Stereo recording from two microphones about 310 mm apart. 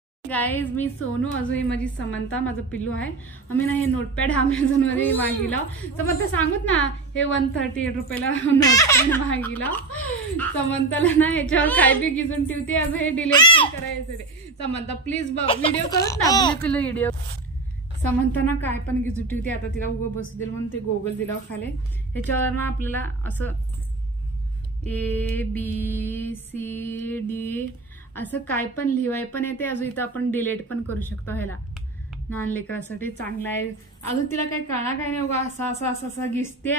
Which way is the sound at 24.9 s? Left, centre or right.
Centre.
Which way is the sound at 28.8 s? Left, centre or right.
Centre.